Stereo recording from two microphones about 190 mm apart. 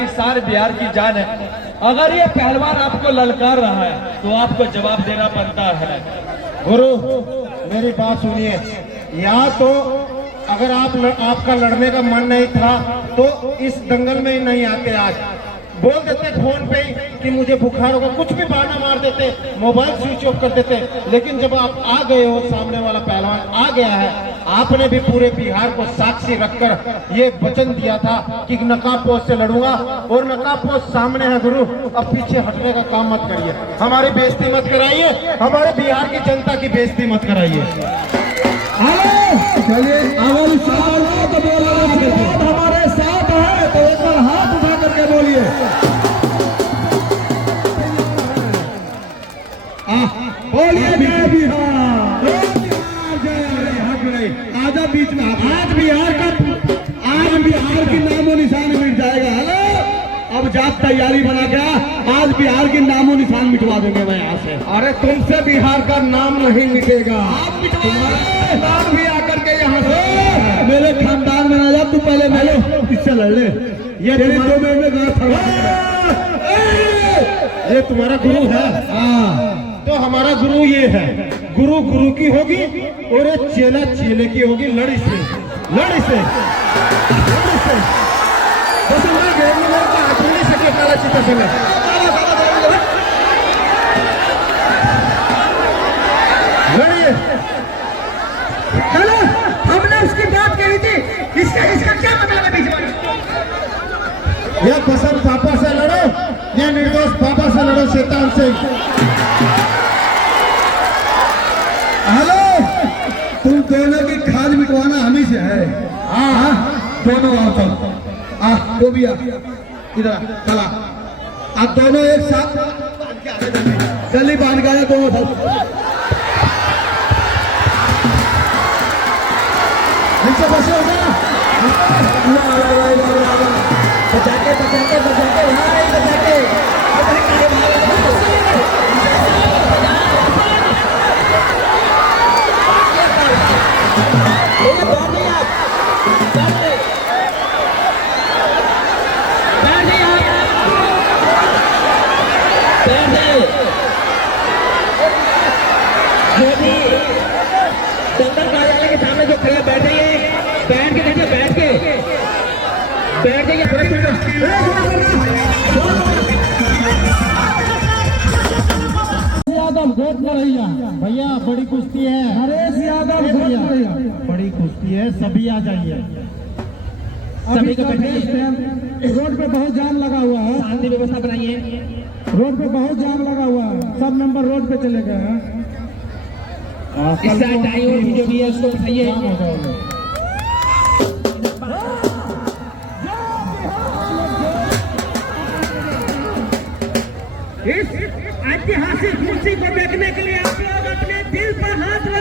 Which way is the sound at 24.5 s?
40° left (ahead or behind).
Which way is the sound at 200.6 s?
60° right (ahead or behind).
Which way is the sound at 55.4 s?
45° right (ahead or behind).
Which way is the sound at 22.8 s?
35° left (ahead or behind).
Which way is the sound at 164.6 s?
50° right (ahead or behind).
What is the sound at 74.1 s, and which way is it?
A man's voice, 45° right (ahead or behind).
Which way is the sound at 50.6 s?
40° right (ahead or behind).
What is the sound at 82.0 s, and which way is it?
A man's voice, 40° right (ahead or behind).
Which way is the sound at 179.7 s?
45° left (ahead or behind).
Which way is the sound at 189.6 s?
70° right (ahead or behind).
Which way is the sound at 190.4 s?
45° right (ahead or behind).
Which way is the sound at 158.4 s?
55° left (ahead or behind).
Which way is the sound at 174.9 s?
45° left (ahead or behind).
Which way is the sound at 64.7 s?
35° right (ahead or behind).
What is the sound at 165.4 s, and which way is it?
Music, 25° right (ahead or behind).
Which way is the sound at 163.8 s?
65° right (ahead or behind).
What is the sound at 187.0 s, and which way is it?
A man's voice, 60° left (ahead or behind).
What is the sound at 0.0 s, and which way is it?
A man's voice, 25° left (ahead or behind).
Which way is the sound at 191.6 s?
20° left (ahead or behind).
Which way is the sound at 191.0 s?
30° left (ahead or behind).